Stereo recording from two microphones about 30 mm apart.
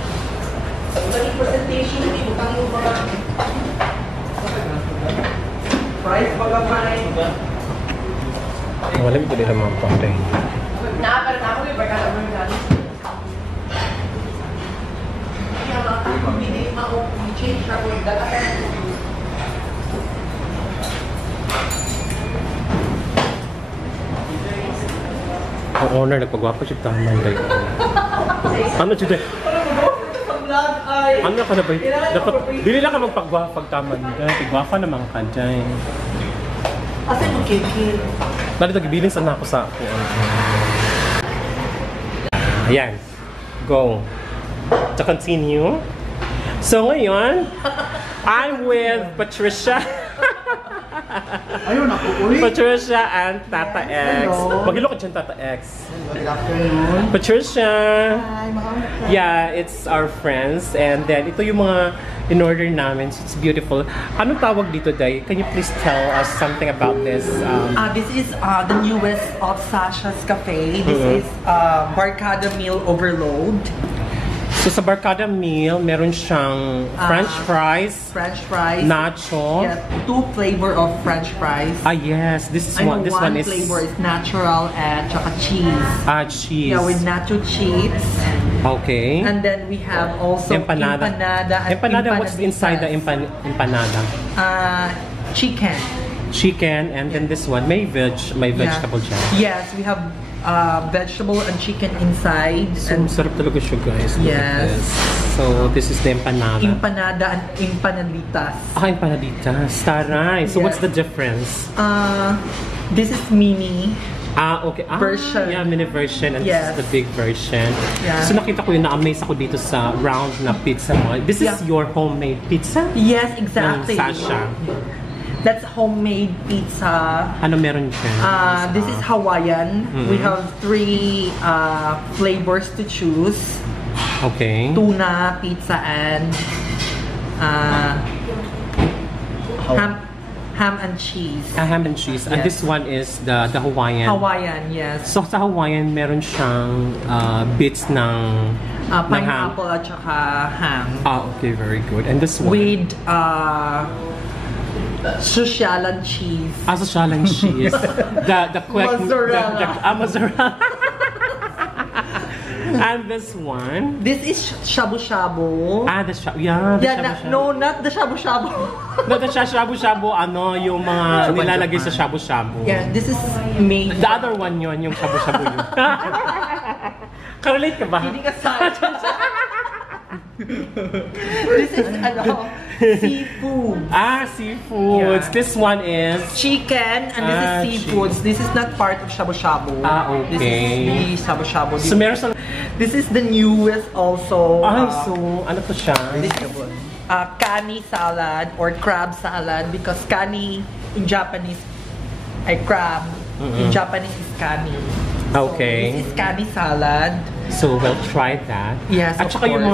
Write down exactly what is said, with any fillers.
Pag presentation na dito, butang mo mga price baga pa na yun. Walang ito nila mga pantay. Nakapar na ako yung pagkala mo yung galis. Kaya mga pumili, ma-change na ko yung dalakan. Ang owner, nagpagwapo siya taman tayo. Ano siya tayo? Ano ka na ba? Dapat, dili lang ka magpagwapo pagtaman tayo. Pagwapo naman ka dyan. Asa yung kikil? Dali tagibiling sana ako sa ako. Ayan. Go. To continue. So ngayon, I'm with Patricia. Ayun ako, uy. Patricia and Tata X. Maghilo ka dyan, Tata X. Good afternoon. Patricia. Hi, yeah, it's our friends. And then, ito yung mga in-order namin. So it's beautiful. Anong tawag dito, Day? Can you please tell us something about this? Um, uh, this is uh, the newest of Sasha's Cafe. This mm-hmm. is uh, Barcada Meal Overload. So sa Barcada Meal, meron siyang French uh, fries, French fries, nacho. Yes, two flavor of French fries. Ah yes, this is I one. Know this one, one is flavor is natural and tsaka cheese. Ah cheese. Yeah, with nacho cheese. Okay. And then we have also empanada. Empanada. Empanada. What's inside the empan empanada? Uh, chicken. Chicken, and then this one may veg, may vegetable yeah. Yes, we have. Uh, vegetable and chicken inside. So, and sarap talaga siya, guys. Look yes. This. So, this is the empanada. Empanada and empanaditas. Ah, empanaditas. Taray. So, yes. What's the difference? Uh, this is mini. Ah, okay. Ah, version. Yeah, mini version. And yes. This is the big version. Yeah. So, nakita ko yun, na-amaze ako dito sa round na pizza mo. This is yeah. your homemade pizza? Yes, exactly. Ng Sasha. That's homemade pizza. Ano meron siya? Uh, this is Hawaiian. Mm-hmm. We have three uh, flavors to choose. Okay. Tuna, pizza, and uh, ham, ham and cheese. Uh, ham and cheese. Yes. And this one is the the Hawaiian. Hawaiian, yes. So sa Hawaiian, meron siyang uh, bits ng uh, pineapple at saka ham. Ah, okay, very good. And this one with uh. Socialan cheese. Ah, socialan cheese. the the quick mozzarella. The, the, ah, mozzarella. And this one. This is shabu shabu. Ah, the shabu. Yeah, the yeah shabu -shabu. No, not the shabu shabu. No, the shabu shabu. Ano yung mga nilalagay sa shabu shabu. Yeah, this is made. The other one yun, yung shabu shabu yun. Karelate ka ba? Hindi ka sa. This is ano, seafood. Ah, seafoods. Yeah. This one is chicken, and this ah, is seafoods. Cheese. This is not part of shabu shabu. Ah, okay. This is the shabu shabu. So, this is the newest also. Ah, uh, so ano to siya? This is uh, kani salad or crab salad because kani in Japanese ay crab. Mm-hmm. In Japanese is kani. Okay. So, this is kani salad. So we'll try that. Yes, of course.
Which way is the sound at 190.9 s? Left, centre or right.
Left.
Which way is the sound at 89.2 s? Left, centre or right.
Left.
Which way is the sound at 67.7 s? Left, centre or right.
Left.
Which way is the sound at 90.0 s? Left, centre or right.
Left.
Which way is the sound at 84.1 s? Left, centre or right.
Left.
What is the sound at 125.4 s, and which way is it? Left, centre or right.
A woman's voice, left.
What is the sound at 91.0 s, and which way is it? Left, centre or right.
A woman's voice, left.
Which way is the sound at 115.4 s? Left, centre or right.
Centre.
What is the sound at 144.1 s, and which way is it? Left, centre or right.
A woman's voice, left.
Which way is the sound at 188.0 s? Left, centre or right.
Left.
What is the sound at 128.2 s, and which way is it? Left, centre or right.
Music, left.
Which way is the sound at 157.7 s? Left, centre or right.
Centre.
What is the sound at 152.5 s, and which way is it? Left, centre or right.
Speech, left.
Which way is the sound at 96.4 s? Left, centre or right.
Centre.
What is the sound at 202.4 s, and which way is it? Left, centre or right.
A woman's voice, left.